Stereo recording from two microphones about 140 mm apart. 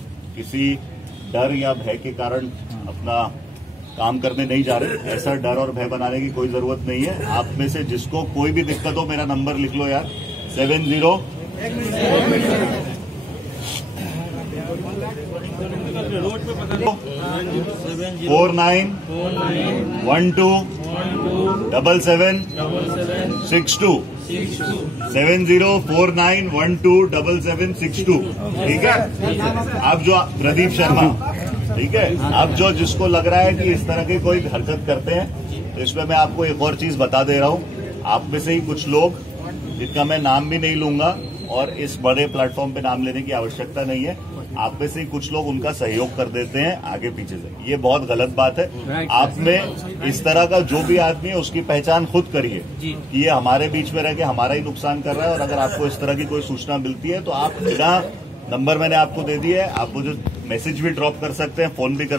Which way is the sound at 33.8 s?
25° right (ahead or behind).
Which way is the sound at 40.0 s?
25° right (ahead or behind).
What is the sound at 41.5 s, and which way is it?
A man's voice, 25° right (ahead or behind).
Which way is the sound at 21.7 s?
30° right (ahead or behind).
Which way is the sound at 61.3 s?
Centre (ahead or behind).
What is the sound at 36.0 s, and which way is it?
A man's voice, 25° right (ahead or behind).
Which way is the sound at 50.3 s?
25° right (ahead or behind).